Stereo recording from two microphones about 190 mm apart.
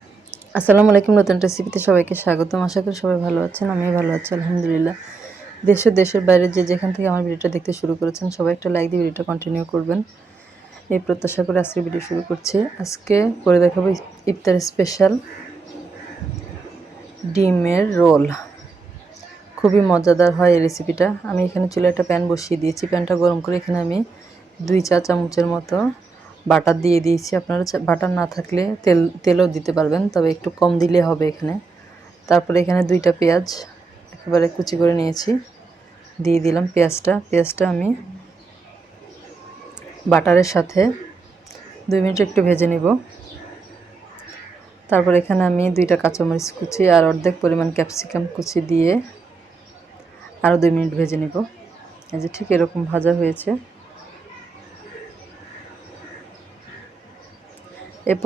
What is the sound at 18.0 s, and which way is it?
Speech, centre (ahead or behind).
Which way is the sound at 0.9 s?
15° left (ahead or behind).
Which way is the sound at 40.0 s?
10° left (ahead or behind).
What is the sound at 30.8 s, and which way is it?
Speech, 20° left (ahead or behind).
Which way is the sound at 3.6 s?
10° right (ahead or behind).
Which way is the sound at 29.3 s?
Centre (ahead or behind).